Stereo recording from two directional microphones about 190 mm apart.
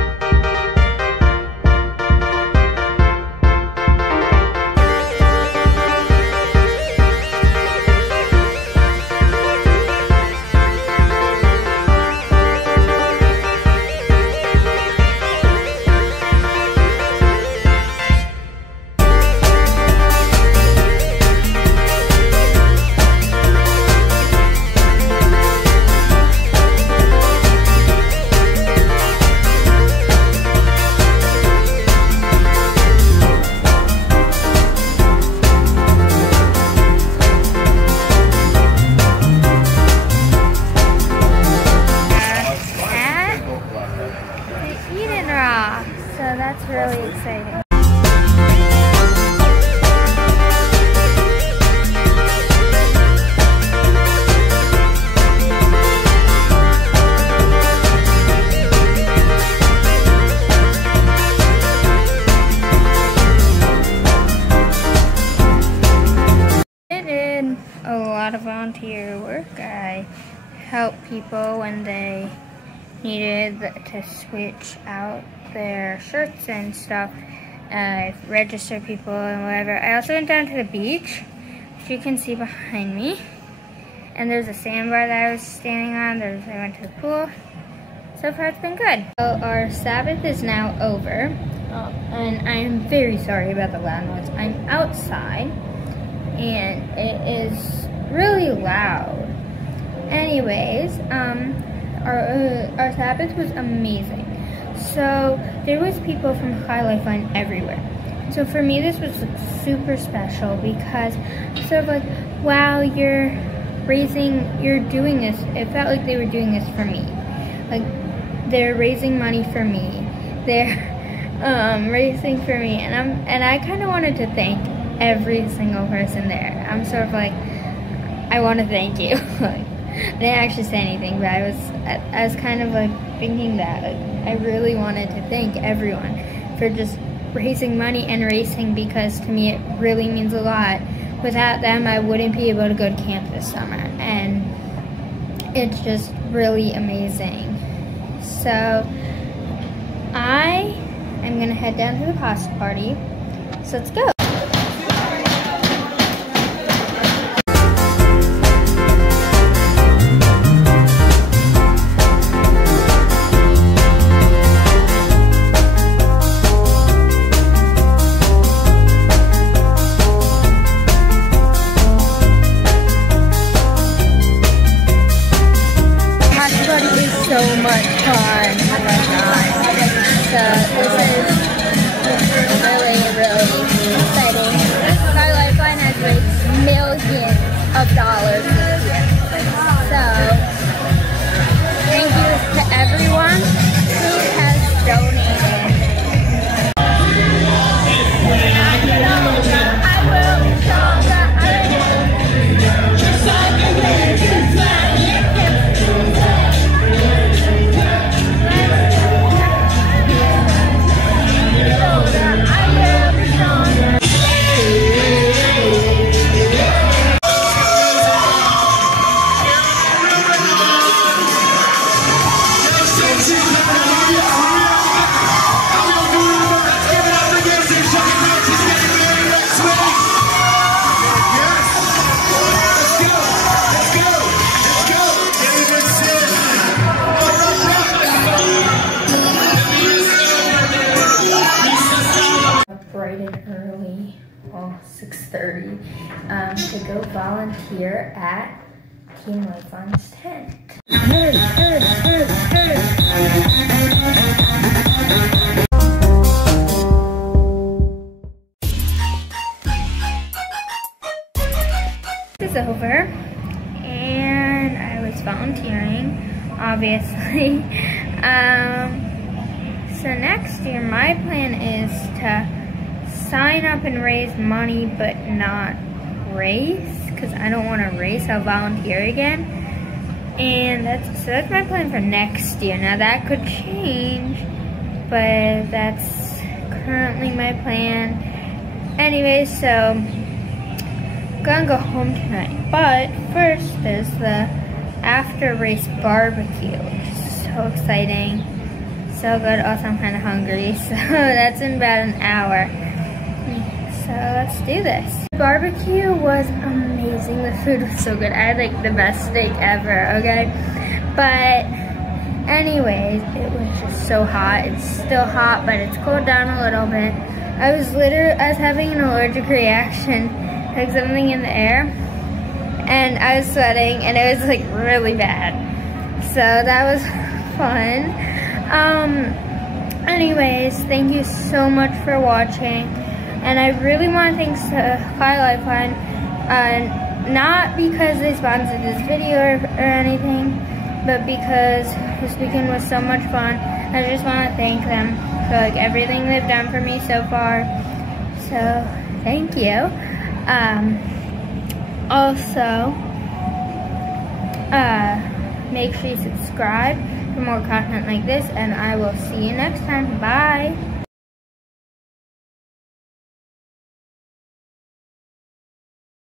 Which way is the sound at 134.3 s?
15° right (ahead or behind).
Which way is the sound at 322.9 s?
10° right (ahead or behind).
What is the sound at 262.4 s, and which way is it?
Clink, 10° right (ahead or behind).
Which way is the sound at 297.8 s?
15° right (ahead or behind).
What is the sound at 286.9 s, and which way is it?
A woman's voice, 15° right (ahead or behind).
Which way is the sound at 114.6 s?
15° right (ahead or behind).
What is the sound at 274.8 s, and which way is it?
A woman's voice, 10° right (ahead or behind).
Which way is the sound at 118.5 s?
10° right (ahead or behind).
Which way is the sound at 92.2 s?
10° right (ahead or behind).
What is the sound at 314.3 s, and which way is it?
A woman's voice, 10° right (ahead or behind).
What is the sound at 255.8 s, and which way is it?
Music, centre (ahead or behind).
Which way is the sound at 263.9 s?
10° right (ahead or behind).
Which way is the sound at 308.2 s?
5° right (ahead or behind).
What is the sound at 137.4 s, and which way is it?
A woman's voice, 15° right (ahead or behind).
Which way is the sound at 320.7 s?
10° right (ahead or behind).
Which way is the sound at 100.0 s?
15° right (ahead or behind).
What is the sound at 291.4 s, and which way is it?
A woman's voice, 15° right (ahead or behind).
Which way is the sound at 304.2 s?
15° right (ahead or behind).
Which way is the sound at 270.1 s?
10° right (ahead or behind).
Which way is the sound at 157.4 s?
Centre (ahead or behind).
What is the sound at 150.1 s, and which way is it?
A woman's voice, 5° right (ahead or behind).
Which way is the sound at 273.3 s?
10° right (ahead or behind).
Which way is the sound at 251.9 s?
55° right (ahead or behind).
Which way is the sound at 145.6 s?
15° right (ahead or behind).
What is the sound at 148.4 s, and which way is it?
A woman's voice, 15° right (ahead or behind).